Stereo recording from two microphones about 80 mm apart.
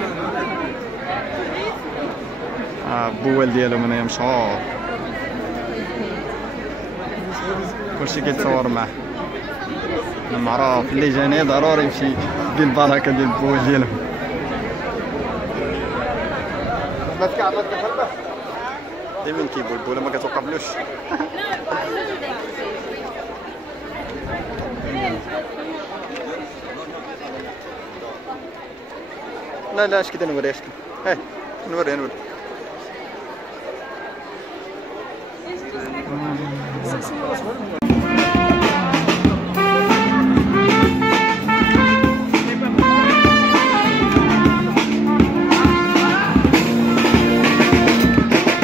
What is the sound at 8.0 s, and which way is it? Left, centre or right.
Speech, right.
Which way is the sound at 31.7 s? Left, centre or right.
Centre.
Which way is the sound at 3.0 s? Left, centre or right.
Right.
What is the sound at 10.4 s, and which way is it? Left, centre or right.
A man's voice, centre.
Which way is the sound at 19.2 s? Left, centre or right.
Right.